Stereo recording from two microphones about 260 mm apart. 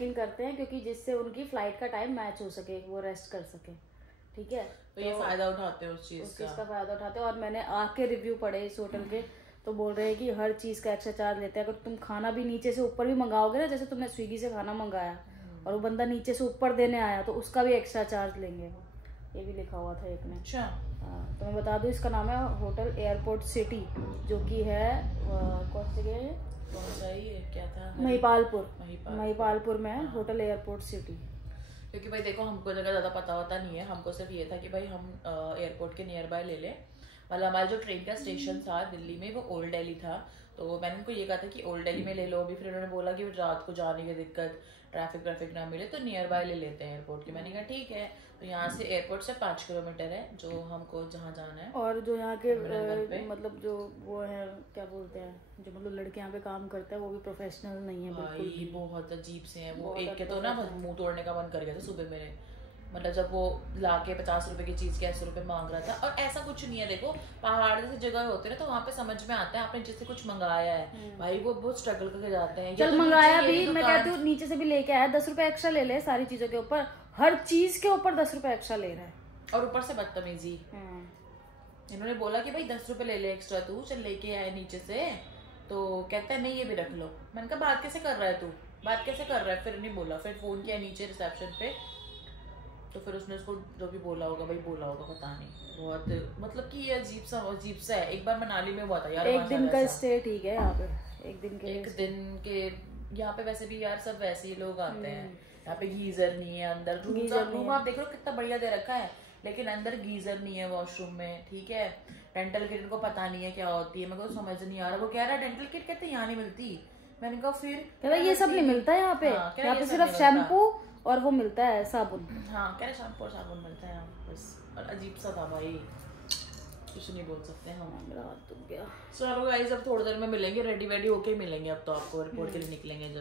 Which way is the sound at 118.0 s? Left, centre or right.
Centre.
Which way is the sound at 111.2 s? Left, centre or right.
Centre.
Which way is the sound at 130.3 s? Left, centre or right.
Centre.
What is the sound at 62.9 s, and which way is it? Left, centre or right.
Speech, right.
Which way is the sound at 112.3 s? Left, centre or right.
Centre.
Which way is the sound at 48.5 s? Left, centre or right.
Centre.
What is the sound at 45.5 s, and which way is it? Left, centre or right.
Speech, centre.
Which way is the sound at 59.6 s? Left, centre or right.
Centre.